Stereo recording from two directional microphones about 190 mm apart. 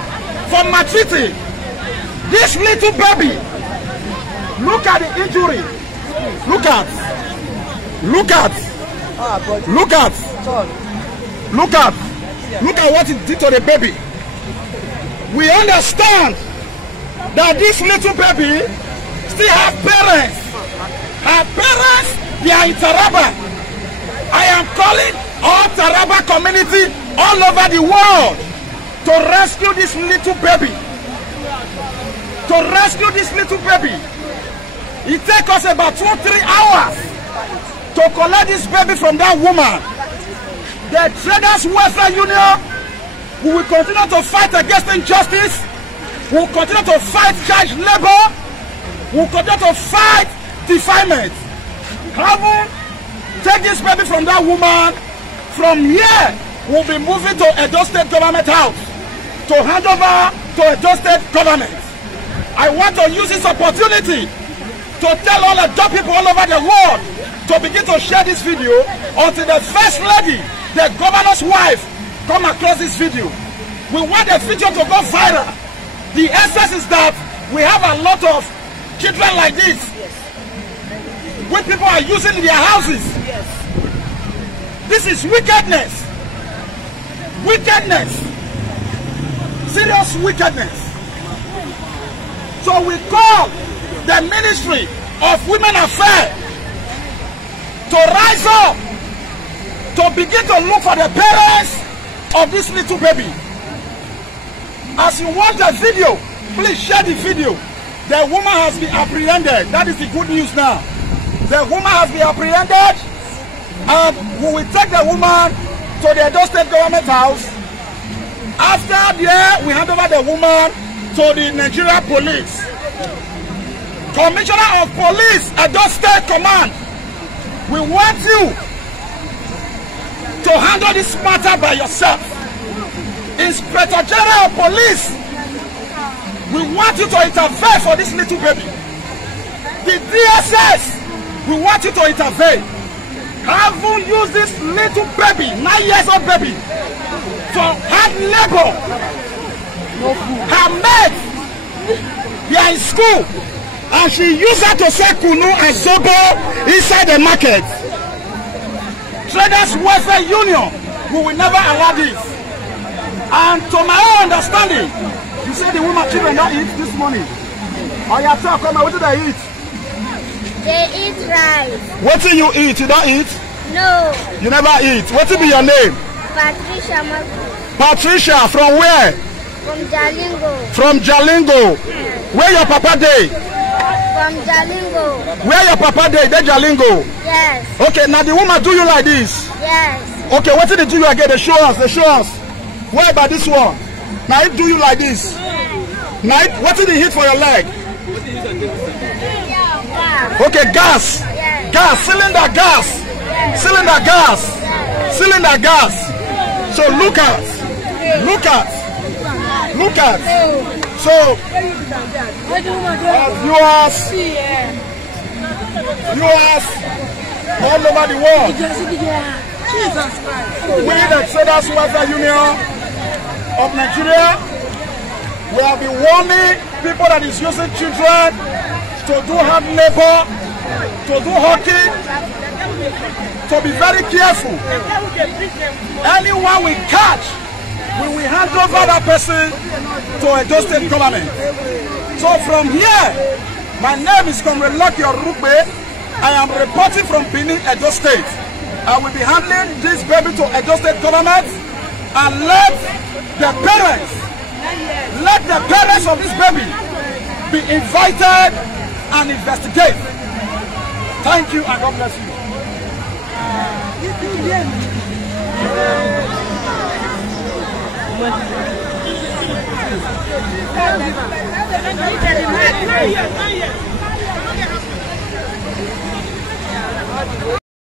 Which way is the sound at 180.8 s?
35° left (ahead or behind).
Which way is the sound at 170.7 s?
25° left (ahead or behind).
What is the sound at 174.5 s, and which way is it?
A man's voice, 35° left (ahead or behind).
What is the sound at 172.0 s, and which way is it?
A man's voice, 40° left (ahead or behind).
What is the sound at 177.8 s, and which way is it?
A man's voice, 40° left (ahead or behind).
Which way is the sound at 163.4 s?
30° left (ahead or behind).